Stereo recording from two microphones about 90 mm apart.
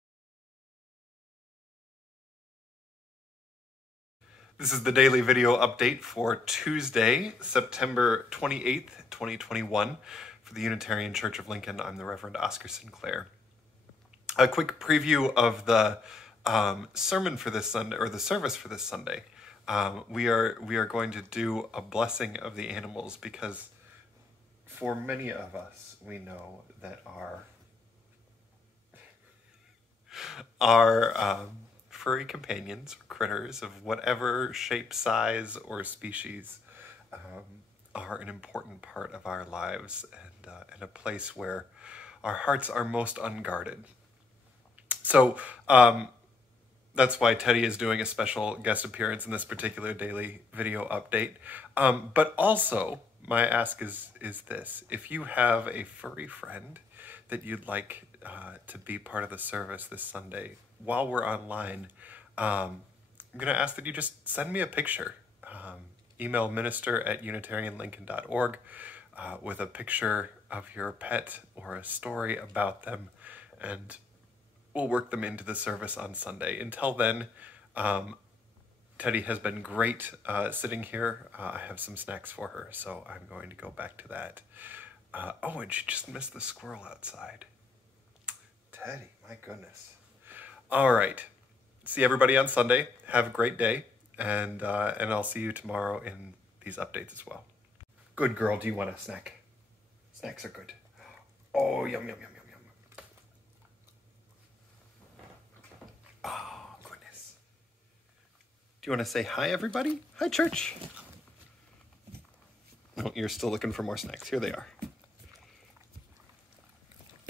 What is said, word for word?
This is the daily video update for Tuesday, September twenty-eighth, twenty twenty-one. For the Unitarian Church of Lincoln, I'm the Reverend Oscar Sinclair. A quick preview of the um, sermon for this Sunday, or the service for this Sunday. Um, we are we are going to do a blessing of the animals because for many of us, we know that our our um, furry companions, or critters of whatever shape, size, or species, um, are an important part of our lives and, uh, and a place where our hearts are most unguarded. So um, that's why Teddy is doing a special guest appearance in this particular daily video update. Um, but also, my ask is, is this. If you have a furry friend that you'd like uh, to be part of the service this Sunday, while we're online, um, I'm going to ask that you just send me a picture. Um, email minister at unitarian lincoln dot org uh, with a picture of your pet or a story about them, and we'll work them into the service on Sunday. Until then, um, Teddy has been great uh, sitting here. Uh, I have some snacks for her, so I'm going to go back to that. Uh, oh, and she just missed the squirrel outside. Teddy, my goodness. All right. See everybody on Sunday. Have a great day. And uh, and I'll see you tomorrow in these updates as well. Good girl. Do you want a snack? Snacks are good. Oh, yum, yum, yum, yum, yum. Oh, goodness. Do you want to say hi, everybody? Hi, church. No, you're still looking for more snacks. Here they are.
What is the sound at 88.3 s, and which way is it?
Computer keyboard, 10° right (ahead or behind).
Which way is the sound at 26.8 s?
10° right (ahead or behind).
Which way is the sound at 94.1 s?
15° right (ahead or behind).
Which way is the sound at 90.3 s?
20° right (ahead or behind).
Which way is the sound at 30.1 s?
5° right (ahead or behind).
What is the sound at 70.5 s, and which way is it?
Speech, 15° right (ahead or behind).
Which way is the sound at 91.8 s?
15° right (ahead or behind).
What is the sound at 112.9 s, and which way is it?
Speech, centre (ahead or behind).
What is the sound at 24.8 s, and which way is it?
Speech, 20° right (ahead or behind).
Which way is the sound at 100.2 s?
5° right (ahead or behind).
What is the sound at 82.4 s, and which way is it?
Speech, 5° right (ahead or behind).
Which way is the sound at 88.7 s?
25° right (ahead or behind).